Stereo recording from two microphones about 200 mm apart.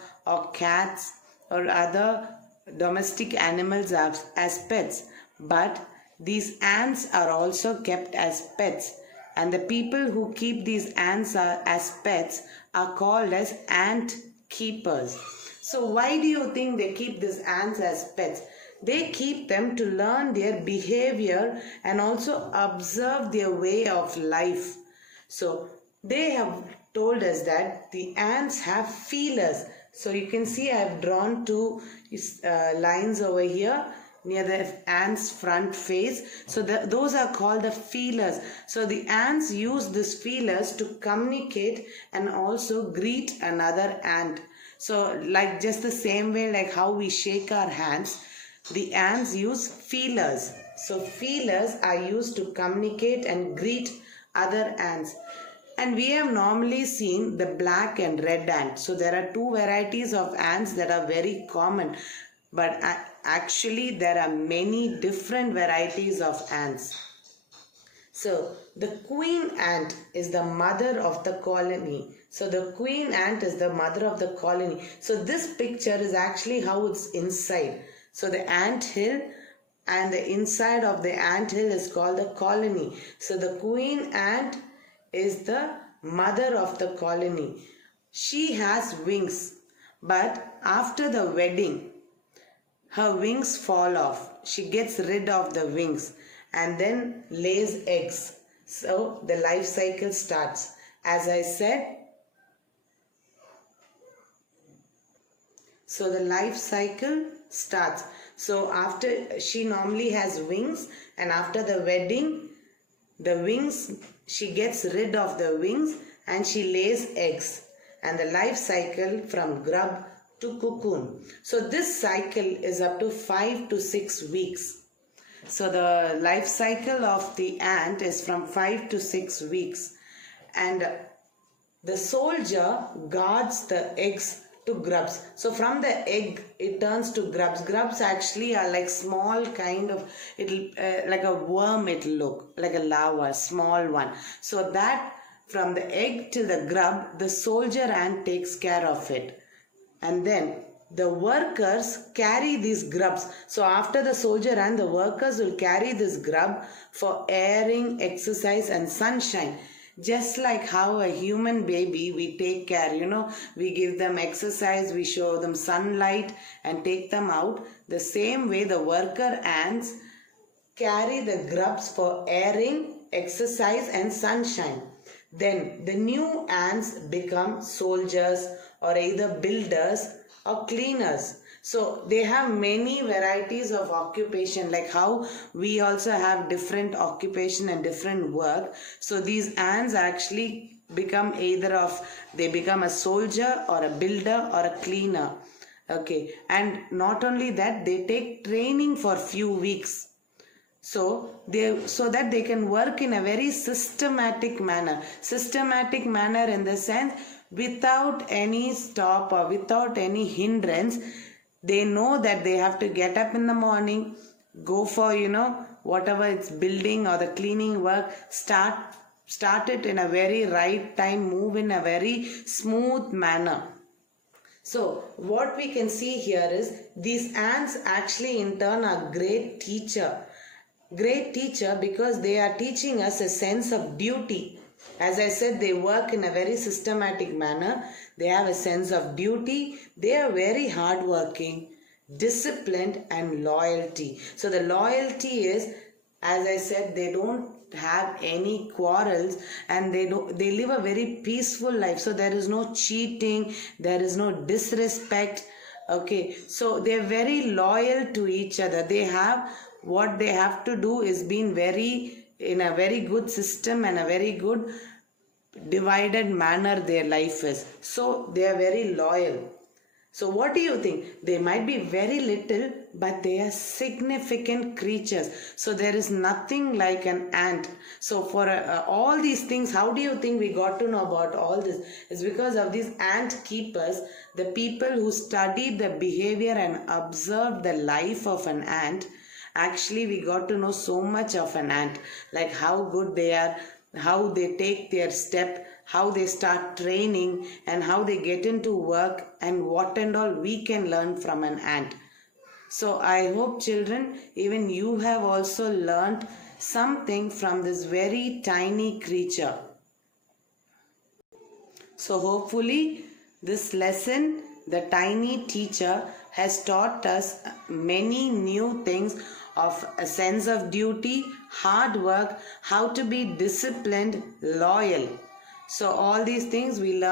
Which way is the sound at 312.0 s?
45° left (ahead or behind).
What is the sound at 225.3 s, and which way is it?
A woman's voice, 55° left (ahead or behind).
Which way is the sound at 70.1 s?
50° left (ahead or behind).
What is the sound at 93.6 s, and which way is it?
Speech, 55° left (ahead or behind).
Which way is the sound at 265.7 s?
50° left (ahead or behind).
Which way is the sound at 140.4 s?
50° left (ahead or behind).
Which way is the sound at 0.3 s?
50° left (ahead or behind).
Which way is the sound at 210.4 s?
50° left (ahead or behind).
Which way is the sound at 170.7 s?
55° left (ahead or behind).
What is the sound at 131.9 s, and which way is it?
Speech, 55° left (ahead or behind).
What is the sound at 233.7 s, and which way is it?
A woman's voice, 55° left (ahead or behind).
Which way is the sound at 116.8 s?
55° left (ahead or behind).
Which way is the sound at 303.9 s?
50° left (ahead or behind).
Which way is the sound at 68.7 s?
55° left (ahead or behind).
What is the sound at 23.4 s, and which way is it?
Speech, 50° left (ahead or behind).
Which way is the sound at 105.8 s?
55° left (ahead or behind).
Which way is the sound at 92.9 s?
50° left (ahead or behind).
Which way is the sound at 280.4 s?
55° left (ahead or behind).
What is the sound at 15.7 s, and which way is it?
Speech, 50° left (ahead or behind).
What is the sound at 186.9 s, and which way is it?
A woman's voice, 50° left (ahead or behind).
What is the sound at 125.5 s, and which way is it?
A woman's voice, 40° left (ahead or behind).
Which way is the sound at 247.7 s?
55° left (ahead or behind).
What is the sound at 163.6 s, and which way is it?
A woman's voice, 50° left (ahead or behind).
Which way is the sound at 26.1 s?
55° left (ahead or behind).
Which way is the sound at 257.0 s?
55° left (ahead or behind).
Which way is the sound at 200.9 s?
55° left (ahead or behind).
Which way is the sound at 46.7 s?
50° left (ahead or behind).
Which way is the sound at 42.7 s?
55° left (ahead or behind).